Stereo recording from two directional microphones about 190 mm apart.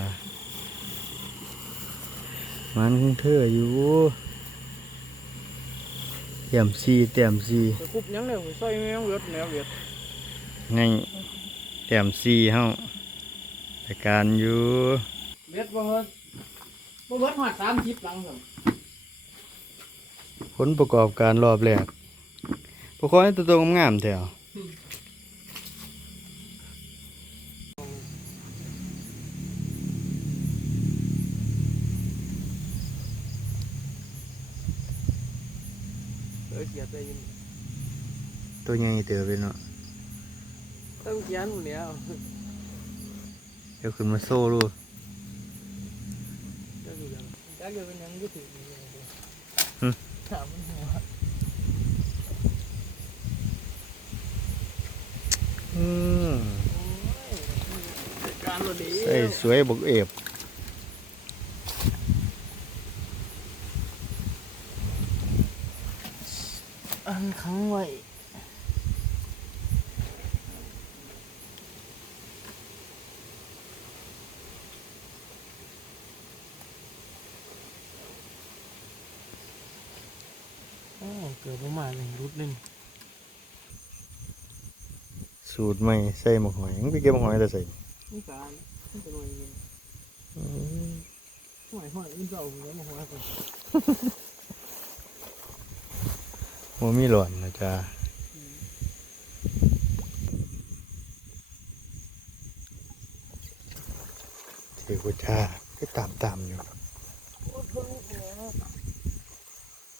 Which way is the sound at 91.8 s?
30° right (ahead or behind).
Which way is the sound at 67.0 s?
5° right (ahead or behind).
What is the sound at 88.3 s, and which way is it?
Speech, 10° right (ahead or behind).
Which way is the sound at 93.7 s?
15° right (ahead or behind).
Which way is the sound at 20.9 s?
20° right (ahead or behind).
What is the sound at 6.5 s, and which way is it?
Speech, 25° right (ahead or behind).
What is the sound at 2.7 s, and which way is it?
Speech, 25° right (ahead or behind).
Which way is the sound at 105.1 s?
15° right (ahead or behind).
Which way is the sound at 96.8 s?
15° right (ahead or behind).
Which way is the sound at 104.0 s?
Centre (ahead or behind).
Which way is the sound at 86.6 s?
15° right (ahead or behind).